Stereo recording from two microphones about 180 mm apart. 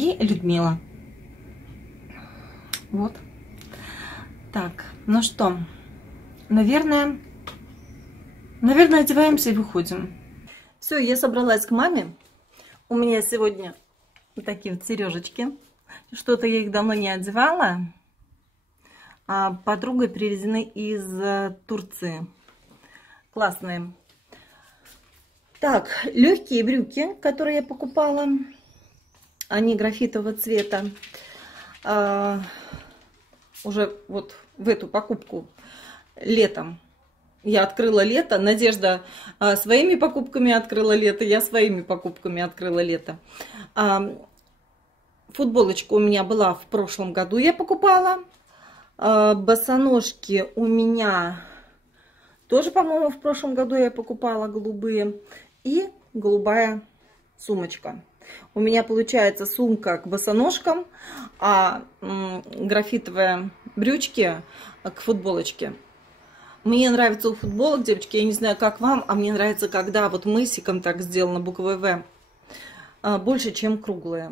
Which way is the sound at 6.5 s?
10° right (ahead or behind).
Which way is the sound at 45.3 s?
30° right (ahead or behind).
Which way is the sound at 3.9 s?
10° right (ahead or behind).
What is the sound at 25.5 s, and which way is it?
A woman's voice, 20° right (ahead or behind).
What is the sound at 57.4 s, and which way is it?
Speech, 15° right (ahead or behind).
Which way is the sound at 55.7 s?
15° right (ahead or behind).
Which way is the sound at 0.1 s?
10° right (ahead or behind).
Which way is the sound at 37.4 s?
25° right (ahead or behind).